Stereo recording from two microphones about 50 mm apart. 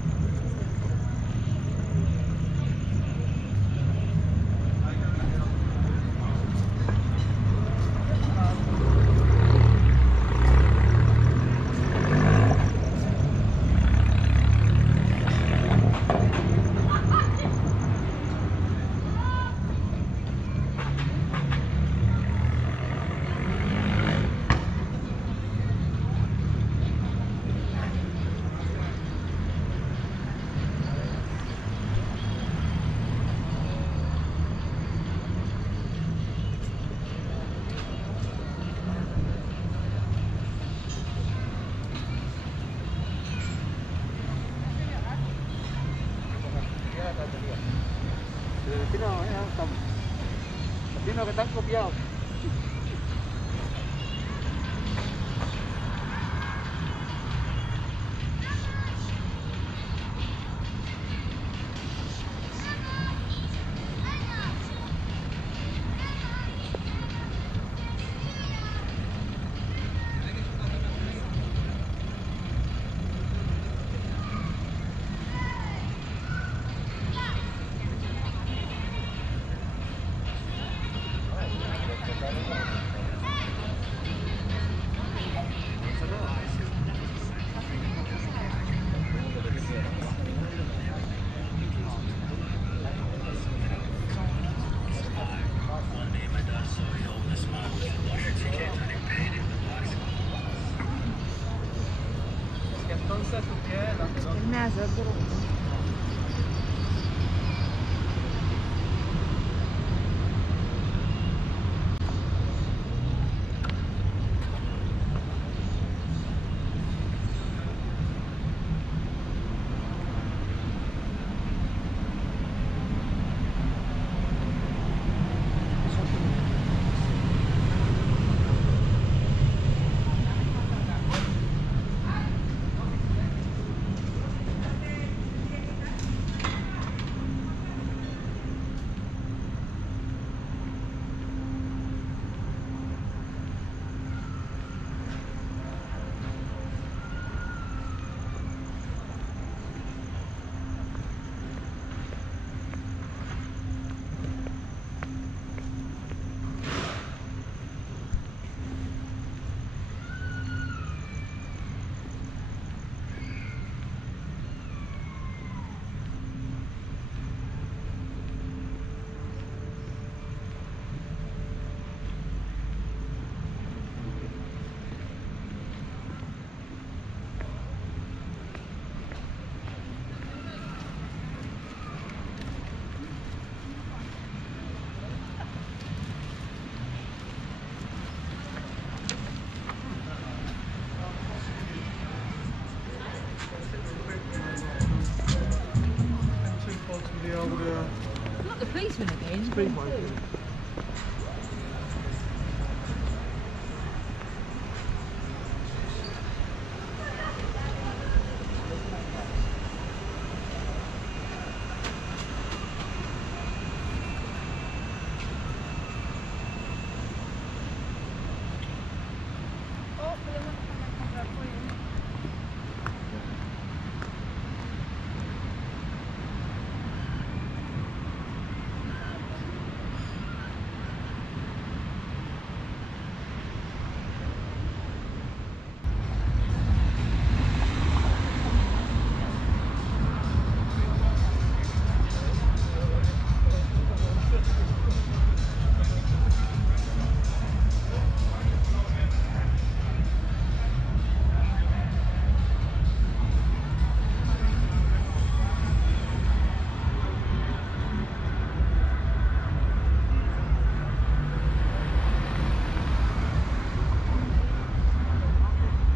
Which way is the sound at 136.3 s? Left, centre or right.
Left.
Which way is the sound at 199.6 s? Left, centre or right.
Left.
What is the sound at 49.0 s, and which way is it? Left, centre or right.
Speech, left.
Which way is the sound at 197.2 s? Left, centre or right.
Centre.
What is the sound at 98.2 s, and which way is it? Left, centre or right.
Vehicle, left.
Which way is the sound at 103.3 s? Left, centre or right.
Centre.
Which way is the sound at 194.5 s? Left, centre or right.
Centre.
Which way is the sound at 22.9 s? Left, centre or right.
Left.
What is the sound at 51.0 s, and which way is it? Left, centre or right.
Speech, left.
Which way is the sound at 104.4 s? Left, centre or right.
Centre.